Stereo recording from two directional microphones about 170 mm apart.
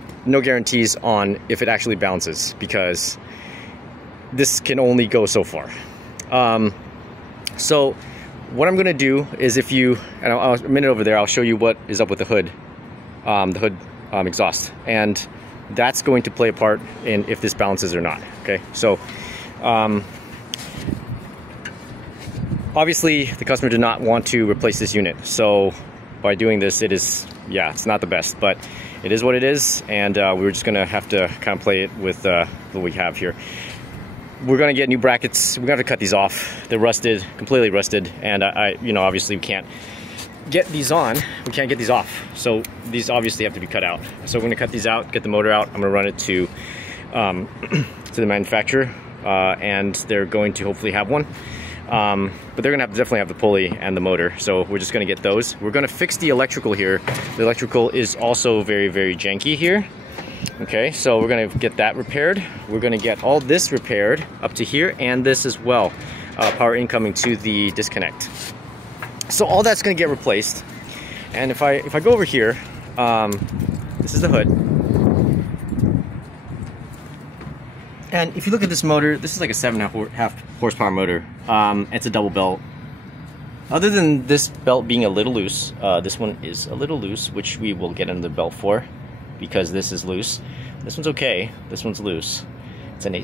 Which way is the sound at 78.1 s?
15° right (ahead or behind).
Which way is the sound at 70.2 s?
15° right (ahead or behind).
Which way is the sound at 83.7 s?
15° right (ahead or behind).